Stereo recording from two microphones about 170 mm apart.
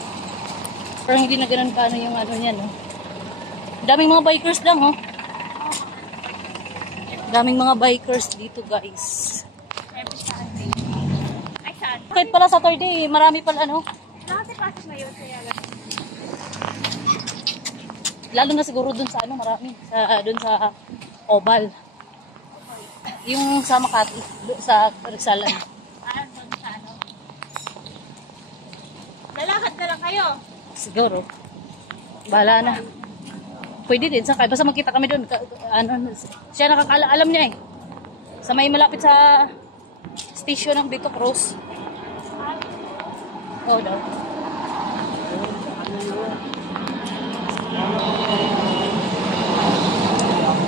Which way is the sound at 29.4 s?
70° left (ahead or behind).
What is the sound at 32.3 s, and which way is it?
Speech, 60° left (ahead or behind).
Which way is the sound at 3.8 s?
40° left (ahead or behind).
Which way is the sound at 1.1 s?
40° left (ahead or behind).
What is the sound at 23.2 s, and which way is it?
A woman's voice, 30° left (ahead or behind).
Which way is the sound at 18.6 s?
35° left (ahead or behind).